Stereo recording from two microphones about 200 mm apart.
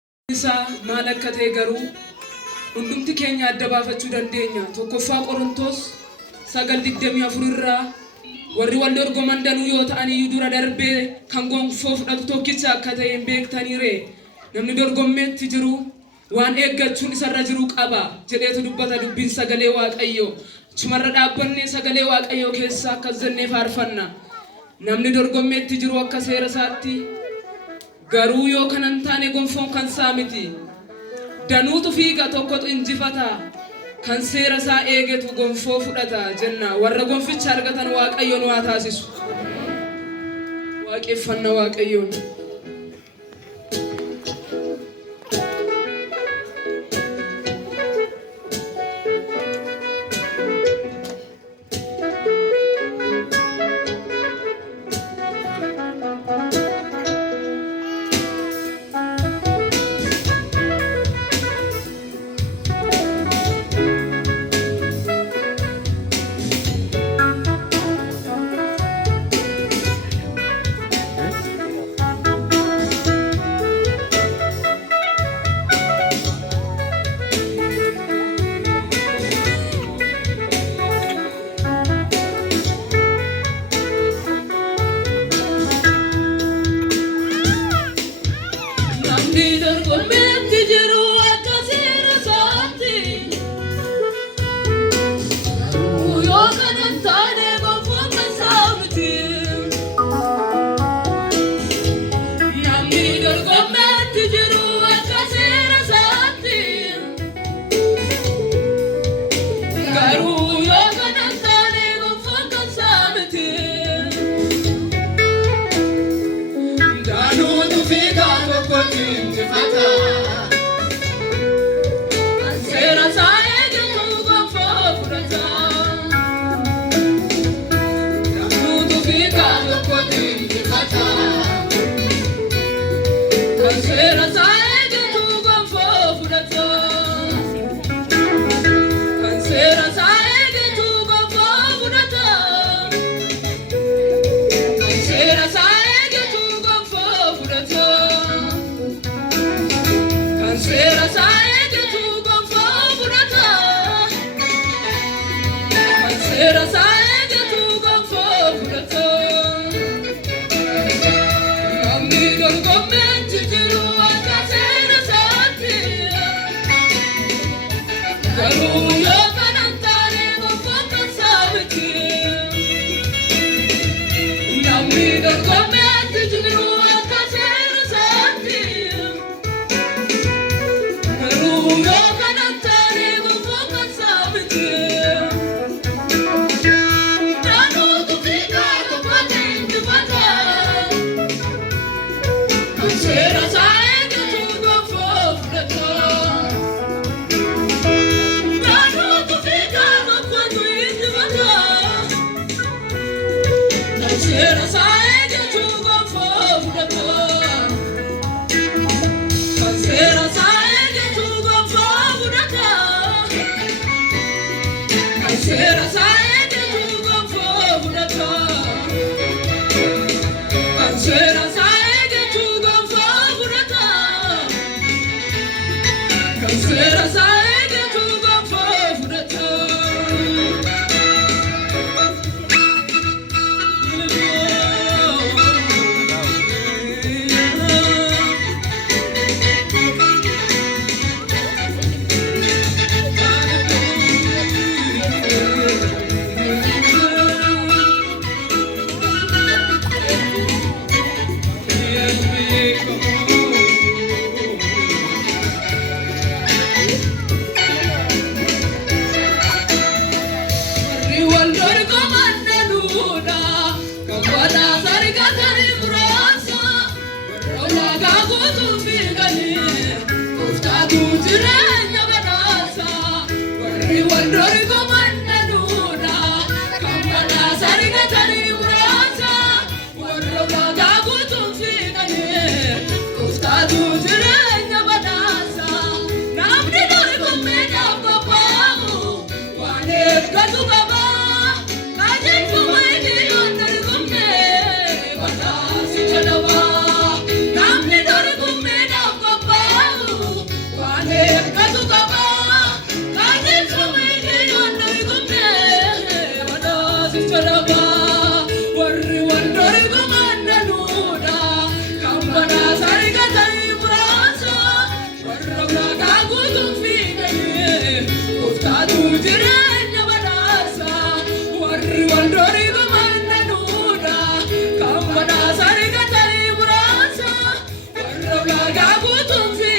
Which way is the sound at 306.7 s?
65° right (ahead or behind).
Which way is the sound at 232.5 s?
65° right (ahead or behind).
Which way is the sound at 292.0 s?
60° right (ahead or behind).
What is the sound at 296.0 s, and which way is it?
Music, 60° right (ahead or behind).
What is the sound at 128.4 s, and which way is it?
Music, 60° right (ahead or behind).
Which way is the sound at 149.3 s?
60° right (ahead or behind).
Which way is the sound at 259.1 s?
60° right (ahead or behind).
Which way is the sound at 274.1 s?
55° right (ahead or behind).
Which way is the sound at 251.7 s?
55° right (ahead or behind).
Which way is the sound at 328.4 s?
60° right (ahead or behind).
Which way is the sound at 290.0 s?
60° right (ahead or behind).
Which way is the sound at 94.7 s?
20° right (ahead or behind).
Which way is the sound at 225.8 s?
65° right (ahead or behind).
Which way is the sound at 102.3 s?
50° right (ahead or behind).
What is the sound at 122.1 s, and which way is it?
Music, 55° right (ahead or behind).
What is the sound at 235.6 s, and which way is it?
Music, 65° right (ahead or behind).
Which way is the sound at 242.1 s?
65° right (ahead or behind).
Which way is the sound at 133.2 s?
60° right (ahead or behind).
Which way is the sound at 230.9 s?
65° right (ahead or behind).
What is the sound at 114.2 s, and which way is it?
Music, 60° right (ahead or behind).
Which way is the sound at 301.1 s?
55° right (ahead or behind).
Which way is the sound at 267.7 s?
60° right (ahead or behind).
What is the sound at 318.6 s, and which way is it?
Music, 60° right (ahead or behind).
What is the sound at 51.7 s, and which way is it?
Music, 55° right (ahead or behind).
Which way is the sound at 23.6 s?
55° right (ahead or behind).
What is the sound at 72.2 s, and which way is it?
Music, 65° right (ahead or behind).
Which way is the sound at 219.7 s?
65° right (ahead or behind).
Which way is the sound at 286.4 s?
60° right (ahead or behind).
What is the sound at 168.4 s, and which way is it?
Music, 60° right (ahead or behind).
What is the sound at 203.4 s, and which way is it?
Music, 55° right (ahead or behind).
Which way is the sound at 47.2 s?
55° right (ahead or behind).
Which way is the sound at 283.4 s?
60° right (ahead or behind).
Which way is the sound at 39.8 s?
50° right (ahead or behind).